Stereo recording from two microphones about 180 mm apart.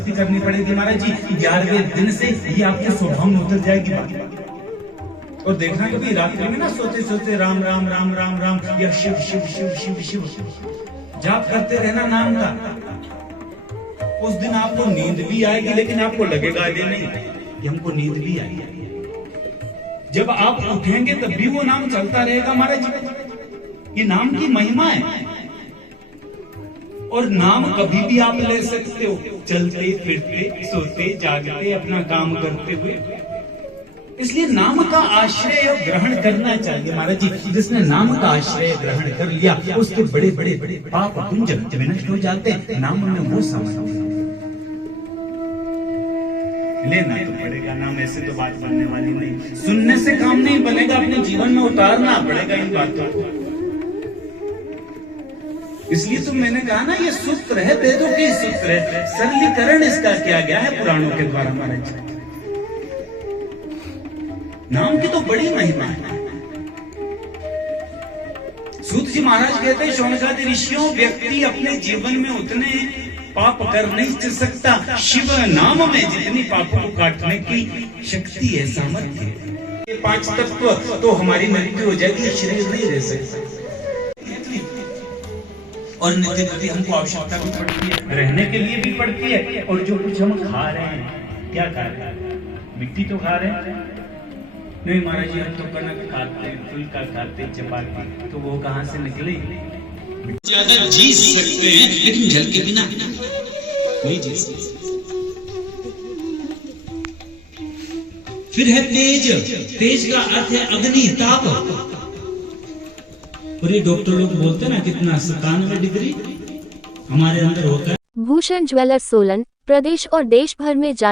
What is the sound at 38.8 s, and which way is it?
A man's voice, 25° right (ahead or behind).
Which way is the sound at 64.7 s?
35° right (ahead or behind).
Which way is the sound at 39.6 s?
35° right (ahead or behind).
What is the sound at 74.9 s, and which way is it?
A man's voice, 35° right (ahead or behind).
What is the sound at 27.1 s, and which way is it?
A man's voice, 35° right (ahead or behind).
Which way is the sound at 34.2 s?
35° right (ahead or behind).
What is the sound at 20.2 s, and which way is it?
A man's voice, 35° right (ahead or behind).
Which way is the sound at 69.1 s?
35° right (ahead or behind).